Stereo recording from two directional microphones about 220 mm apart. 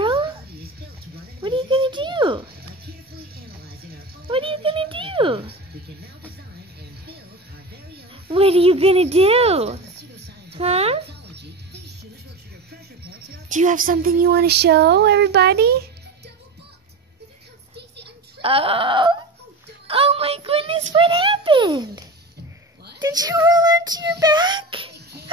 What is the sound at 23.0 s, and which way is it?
Child singing, 15° right (ahead or behind).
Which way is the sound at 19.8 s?
25° right (ahead or behind).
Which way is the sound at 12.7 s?
50° right (ahead or behind).